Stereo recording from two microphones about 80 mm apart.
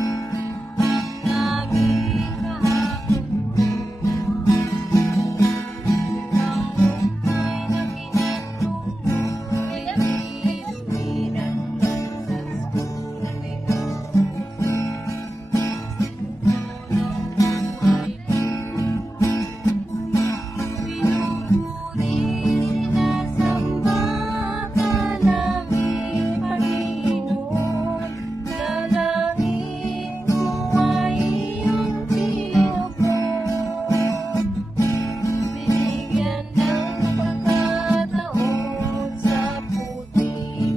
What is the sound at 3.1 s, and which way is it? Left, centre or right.
Music, left.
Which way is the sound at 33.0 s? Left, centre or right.
Left.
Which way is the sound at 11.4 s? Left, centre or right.
Left.